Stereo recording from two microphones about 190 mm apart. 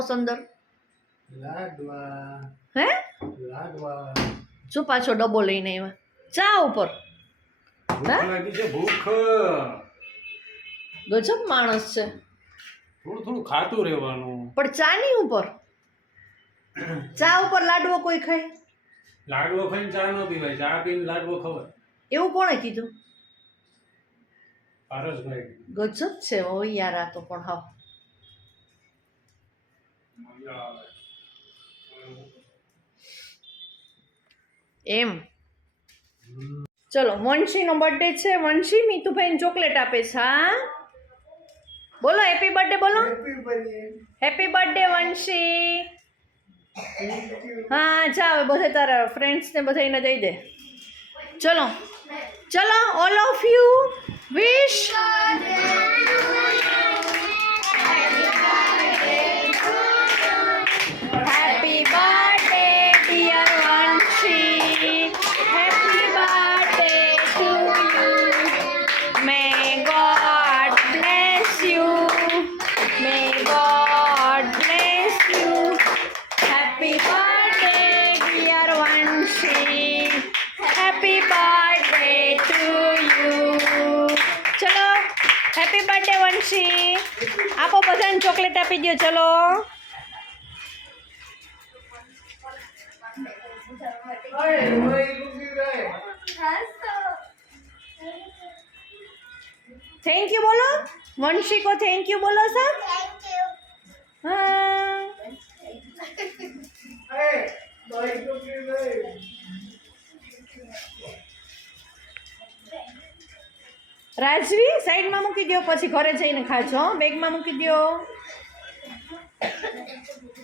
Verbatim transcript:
અંદર લાડવા હે લાડવા જો પાછો ડબ્બો લઈને આવ્યા ચા ઉપર ભૂખ લાગી છે ભૂખ ગજબ માણસ છે થોડું થોડું ખાતું રહેવાનું પણ ચા ની ઉપર ચા ઉપર લાડવો કોઈ ખાય લાડવો ખાઈને ચા ન પીવાય ચા પીને લાડવો ખવાય એવું કોણે કીધું પારસભાઈ ગજબ છે ઓ યાર આ તો પણ હા એમ ચલો વંશીનો બર્થડે છે વંશી મીતુભાઈને ચોકલેટ આપે છે હા બોલો હેપી બર્થડે બોલો હેપી બર્થડે વંશી હા જા હવે બધે તારા ફ્રેન્ડ્સને બધાને દઈ દે ચલો ચલો all of you wish happy birthday dear વંશી happy birthday to you may God bless you may God bless you happy birthday dear વંશી happy birthday to you ચલો હેપી બર્થડે વંશી આપો બધાને ચોકલેટ આપી દો ચલો थैंक यू बोलो वंशी को thank you बोलो सब हाँ રાજવી સાઈડમાં મૂકી દો પછી ઘરે જઈને ખાજો બેગમાં મૂકી દો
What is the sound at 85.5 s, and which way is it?
Speech, 5° left (ahead or behind).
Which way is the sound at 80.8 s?
5° left (ahead or behind).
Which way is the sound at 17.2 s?
10° left (ahead or behind).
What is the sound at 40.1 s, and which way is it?
Music, 10° left (ahead or behind).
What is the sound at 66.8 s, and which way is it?
Clapping, 20° left (ahead or behind).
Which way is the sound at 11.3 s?
25° left (ahead or behind).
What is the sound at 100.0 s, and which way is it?
Speech, 15° left (ahead or behind).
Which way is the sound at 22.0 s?
15° left (ahead or behind).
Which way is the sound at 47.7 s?
10° left (ahead or behind).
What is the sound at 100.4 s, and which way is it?
A woman's voice, 10° left (ahead or behind).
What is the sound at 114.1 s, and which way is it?
A woman's voice, 15° left (ahead or behind).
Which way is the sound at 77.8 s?
25° left (ahead or behind).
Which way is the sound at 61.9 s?
15° left (ahead or behind).